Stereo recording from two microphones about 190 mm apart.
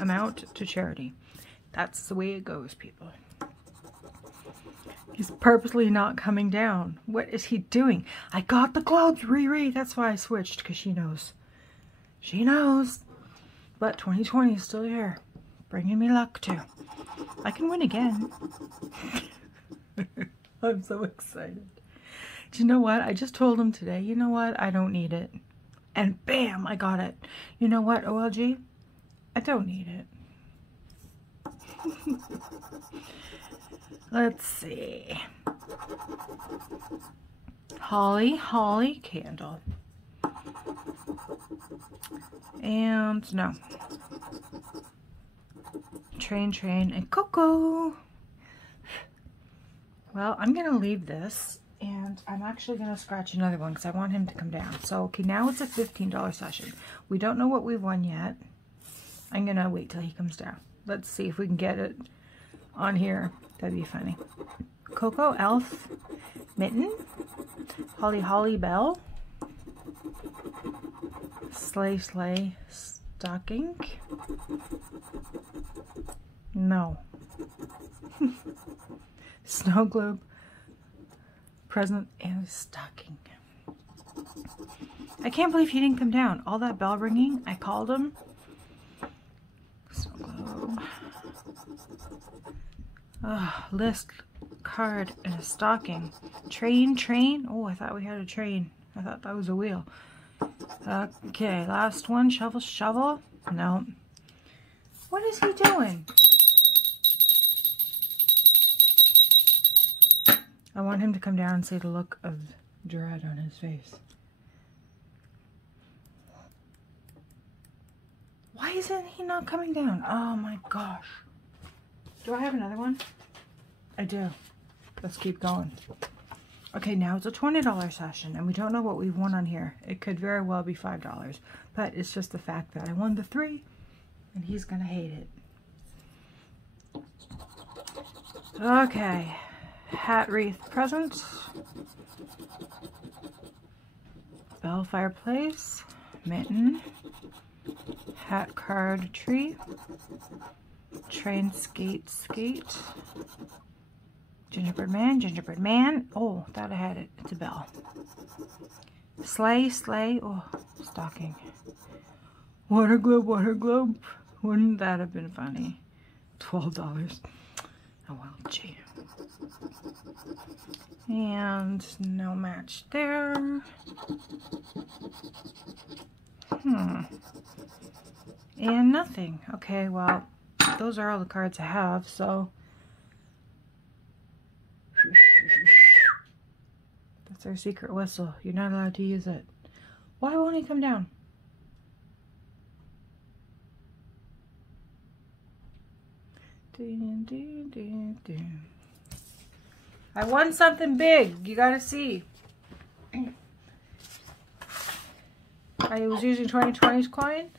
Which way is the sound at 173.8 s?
15° right (ahead or behind).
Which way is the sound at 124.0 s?
15° right (ahead or behind).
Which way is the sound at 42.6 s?
Centre (ahead or behind).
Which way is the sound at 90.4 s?
15° right (ahead or behind).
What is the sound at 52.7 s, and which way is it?
Speech, 15° left (ahead or behind).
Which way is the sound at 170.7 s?
10° right (ahead or behind).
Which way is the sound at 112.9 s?
30° right (ahead or behind).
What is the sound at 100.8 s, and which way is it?
Speech, centre (ahead or behind).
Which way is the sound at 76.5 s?
15° right (ahead or behind).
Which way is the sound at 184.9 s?
30° right (ahead or behind).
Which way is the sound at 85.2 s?
Centre (ahead or behind).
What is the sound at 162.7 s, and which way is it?
Speech, 10° right (ahead or behind).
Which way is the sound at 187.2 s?
20° right (ahead or behind).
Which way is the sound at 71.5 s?
10° right (ahead or behind).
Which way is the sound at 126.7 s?
5° right (ahead or behind).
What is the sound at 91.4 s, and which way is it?
Scratch, 15° right (ahead or behind).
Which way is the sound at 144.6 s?
10° right (ahead or behind).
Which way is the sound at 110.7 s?
10° right (ahead or behind).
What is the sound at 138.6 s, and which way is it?
Speech, 5° right (ahead or behind).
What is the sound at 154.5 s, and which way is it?
Speech, 10° right (ahead or behind).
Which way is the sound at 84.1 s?
10° right (ahead or behind).